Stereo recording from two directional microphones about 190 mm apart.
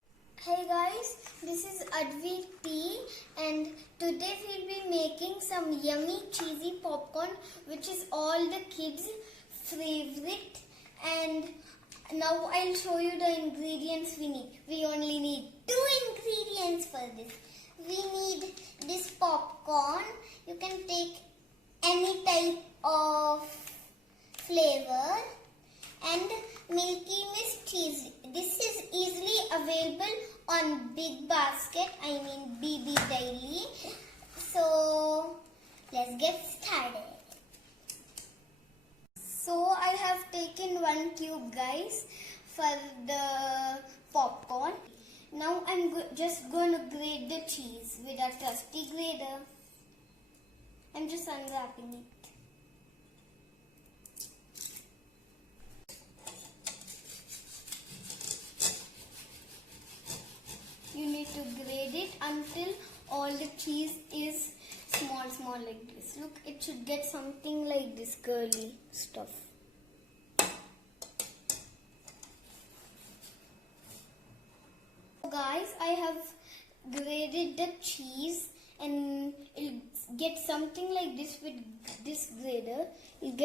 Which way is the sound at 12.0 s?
Centre (ahead or behind).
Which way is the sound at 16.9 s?
Centre (ahead or behind).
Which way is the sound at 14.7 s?
25° left (ahead or behind).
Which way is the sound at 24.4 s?
Centre (ahead or behind).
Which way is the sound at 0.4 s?
Centre (ahead or behind).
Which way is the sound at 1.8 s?
Centre (ahead or behind).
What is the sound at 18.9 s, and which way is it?
A child's voice, centre (ahead or behind).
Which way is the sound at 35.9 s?
Centre (ahead or behind).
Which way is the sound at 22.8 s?
Centre (ahead or behind).